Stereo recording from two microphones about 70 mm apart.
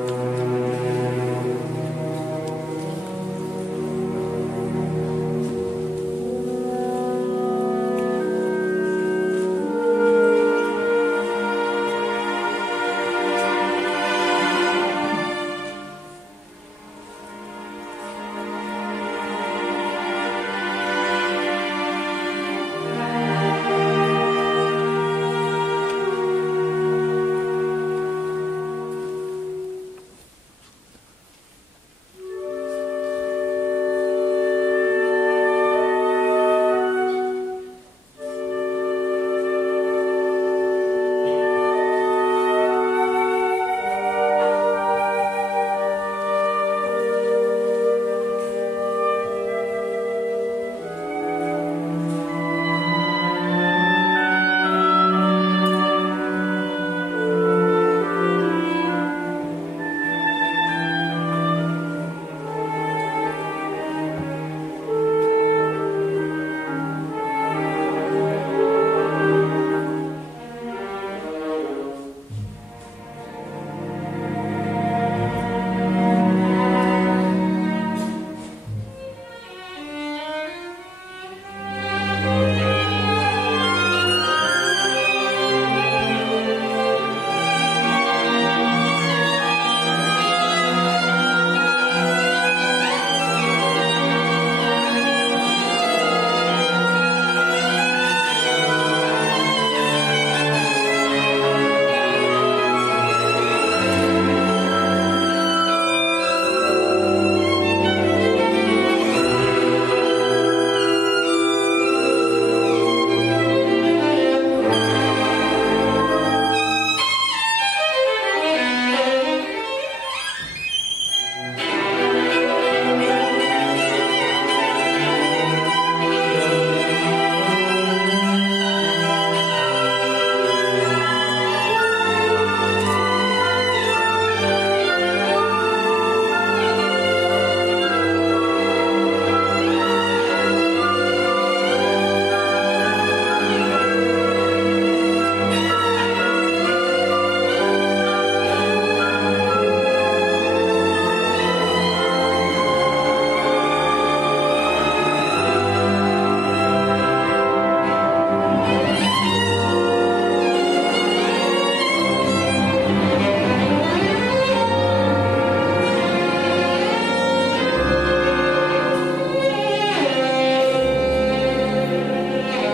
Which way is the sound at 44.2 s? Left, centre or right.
Centre.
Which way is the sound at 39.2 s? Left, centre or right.
Centre.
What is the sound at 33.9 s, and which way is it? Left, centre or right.
Music, centre.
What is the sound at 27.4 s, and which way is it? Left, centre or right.
Music, centre.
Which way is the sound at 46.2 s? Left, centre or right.
Centre.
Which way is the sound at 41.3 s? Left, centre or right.
Centre.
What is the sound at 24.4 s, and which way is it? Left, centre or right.
Cello, centre.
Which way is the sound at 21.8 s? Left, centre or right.
Centre.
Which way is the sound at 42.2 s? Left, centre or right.
Centre.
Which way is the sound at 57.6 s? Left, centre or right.
Right.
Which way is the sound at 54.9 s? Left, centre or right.
Right.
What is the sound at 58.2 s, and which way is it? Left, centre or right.
Music, centre.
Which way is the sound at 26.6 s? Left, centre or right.
Centre.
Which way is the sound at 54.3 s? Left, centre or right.
Right.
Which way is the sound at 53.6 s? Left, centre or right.
Centre.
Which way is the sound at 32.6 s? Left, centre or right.
Centre.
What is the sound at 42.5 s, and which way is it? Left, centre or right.
Music, centre.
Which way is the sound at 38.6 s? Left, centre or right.
Centre.